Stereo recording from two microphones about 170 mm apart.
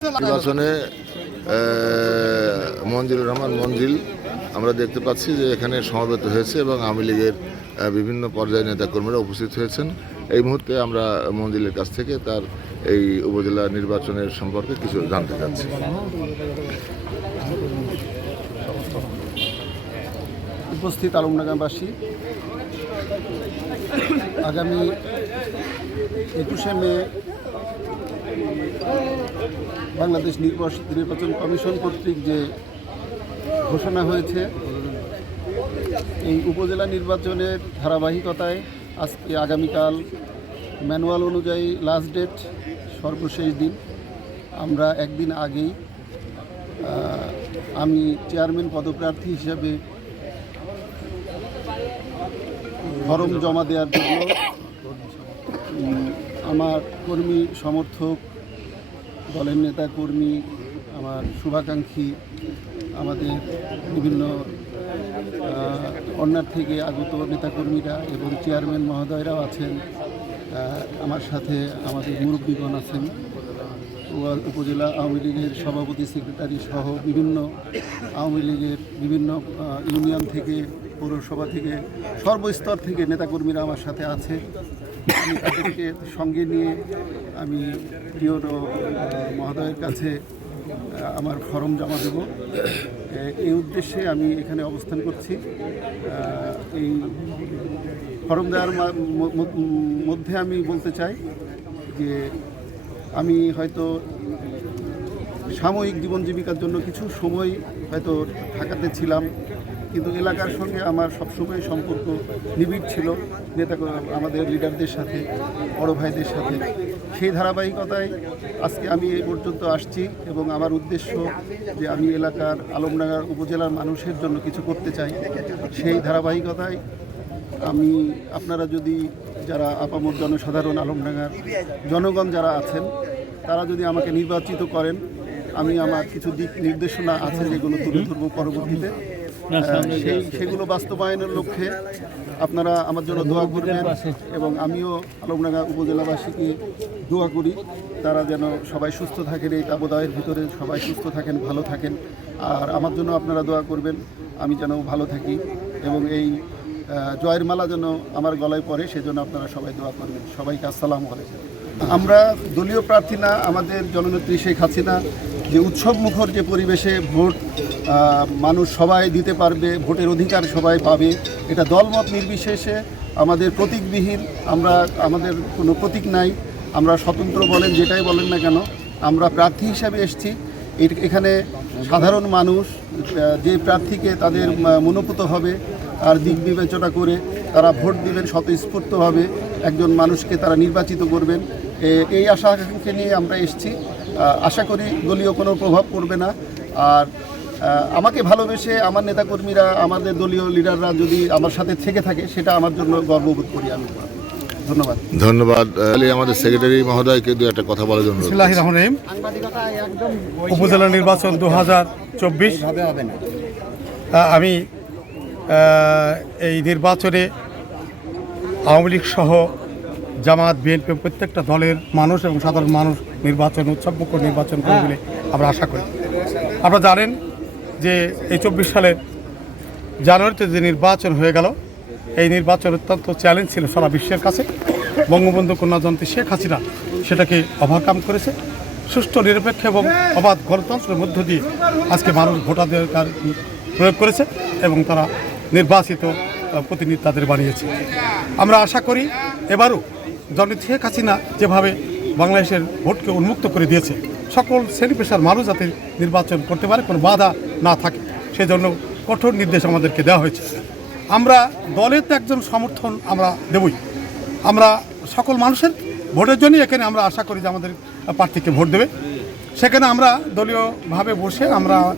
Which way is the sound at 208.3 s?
35° left (ahead or behind).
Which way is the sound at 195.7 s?
10° left (ahead or behind).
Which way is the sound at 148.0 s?
10° left (ahead or behind).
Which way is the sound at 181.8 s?
10° left (ahead or behind).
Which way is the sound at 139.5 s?
50° right (ahead or behind).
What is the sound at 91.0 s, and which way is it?
A man's voice, 10° left (ahead or behind).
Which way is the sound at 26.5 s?
15° left (ahead or behind).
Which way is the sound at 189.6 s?
5° left (ahead or behind).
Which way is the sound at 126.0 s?
5° left (ahead or behind).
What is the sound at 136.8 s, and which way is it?
A man's voice, 10° left (ahead or behind).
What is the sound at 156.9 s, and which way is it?
A man's voice, 5° left (ahead or behind).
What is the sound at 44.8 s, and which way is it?
Speech, 10° left (ahead or behind).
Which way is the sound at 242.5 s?
30° left (ahead or behind).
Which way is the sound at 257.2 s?
15° left (ahead or behind).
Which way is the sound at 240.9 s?
10° left (ahead or behind).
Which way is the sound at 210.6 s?
15° left (ahead or behind).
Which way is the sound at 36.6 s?
10° left (ahead or behind).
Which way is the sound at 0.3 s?
5° left (ahead or behind).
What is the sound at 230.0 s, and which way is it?
A man's voice, 5° left (ahead or behind).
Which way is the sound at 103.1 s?
10° left (ahead or behind).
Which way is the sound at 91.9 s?
75° right (ahead or behind).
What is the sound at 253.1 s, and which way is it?
A man's voice, 25° left (ahead or behind).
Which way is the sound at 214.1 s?
5° left (ahead or behind).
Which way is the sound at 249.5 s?
15° left (ahead or behind).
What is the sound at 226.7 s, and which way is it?
Speech, 10° left (ahead or behind).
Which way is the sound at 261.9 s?
15° left (ahead or behind).